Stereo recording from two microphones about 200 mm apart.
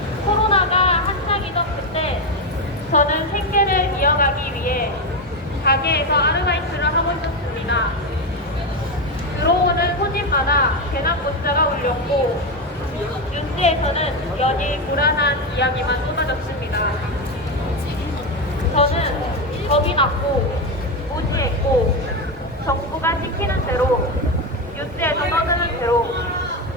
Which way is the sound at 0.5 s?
30° left (ahead or behind).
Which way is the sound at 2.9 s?
40° left (ahead or behind).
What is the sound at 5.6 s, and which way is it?
A woman's voice, 55° left (ahead or behind).